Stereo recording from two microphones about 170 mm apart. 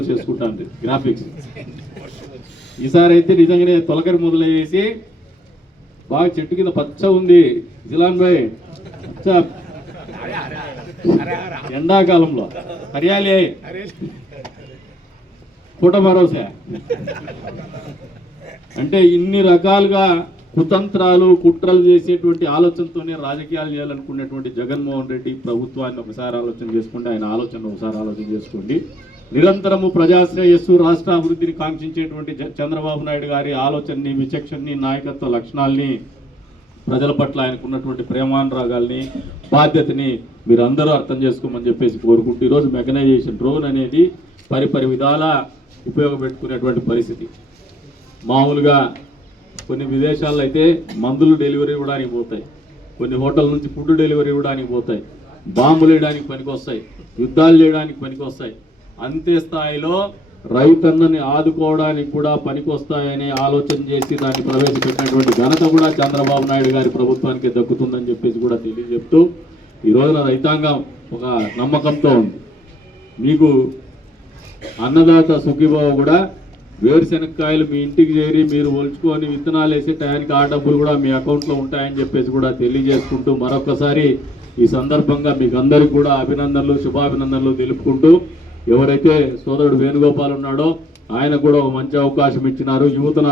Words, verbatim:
చేసుకుంటాను గ్రాఫిక్స్. ఈసారి అయితే నిజంగానే తొలకరి మొదలయ్యేసి బాగా చెట్టు కింద పచ్చ ఉంది జిలాన్ భాయ్, పచ్చ ఎండాకాలంలో హరియాలి పూట భరోసా అంటే ఇన్ని రకాలుగా కుతంత్రాలు కుట్రలు చేసేటువంటి ఆలోచనతోనే రాజకీయాలు చేయాలనుకునేటువంటి జగన్మోహన్ రెడ్డి ప్రభుత్వాన్ని ఒకసారి ఆలోచన చేసుకోండి, ఆయన ఆలోచన ఒకసారి ఆలోచన చేసుకోండి. నిరంతరము ప్రజాశ్రేయస్సు రాష్ట్ర అభివృద్ధిని కాంక్షించేటువంటి చంద్రబాబు నాయుడు గారి ఆలోచనని, విచక్షణని, నాయకత్వ లక్షణాలని, ప్రజల పట్ల ఆయనకు ఉన్నటువంటి ప్రేమానురాగాల్ని, బాధ్యతని మీరు అందరూ అర్థం చేసుకోమని చెప్పేసి కోరుకుంటూ ఈరోజు మెకనైజేషన్ డ్రోన్ అనేది పరిపరి విధాల ఉపయోగపెట్టుకునేటువంటి పరిస్థితి. మామూలుగా కొన్ని విదేశాల్లో అయితే మందులు డెలివరీ ఇవ్వడానికి పోతాయి, కొన్ని హోటల్ నుంచి ఫుడ్ డెలివరీ ఇవ్వడానికి పోతాయి, బాంబులు వేయడానికి పనికి వస్తాయి, యుద్ధాలు చేయడానికి పనికి వస్తాయి. అంతే స్థాయిలో రైతన్నని ఆదుకోవడానికి కూడా పనికి వస్తాయని ఆలోచన చేసి దాన్ని ప్రవేశపెట్టినటువంటి ఘనత కూడా చంద్రబాబు నాయుడు గారి ప్రభుత్వానికి దక్కుతుందని చెప్పేసి కూడా తెలియజెప్తూ ఈ రోజున రైతాంగం ఒక నమ్మకంతో ఉంది. మీకు అన్నదాత సుఖీభావ కూడా వేరుశెనక్కాయలు మీ ఇంటికి చేరి మీరు ఒలుచుకొని విత్తనాలు వేసే టయానికి ఆ డబ్బులు కూడా మీ అకౌంట్లో ఉంటాయని చెప్పేసి కూడా తెలియజేసుకుంటూ మరొకసారి ఈ సందర్భంగా మీకు అందరికీ కూడా అభినందనలు, శుభాభినందనలు తెలుపుకుంటూ ఎవరైతే సోదరుడు వేణుగోపాల్ ఉన్నాడో ఆయన కూడా ఒక మంచి అవకాశం ఇచ్చినారు. యువతను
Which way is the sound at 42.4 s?
35° left (ahead or behind).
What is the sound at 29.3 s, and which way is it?
A man's voice, 25° left (ahead or behind).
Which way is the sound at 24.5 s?
25° left (ahead or behind).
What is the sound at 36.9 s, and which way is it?
A man's voice, 35° left (ahead or behind).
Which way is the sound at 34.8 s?
30° left (ahead or behind).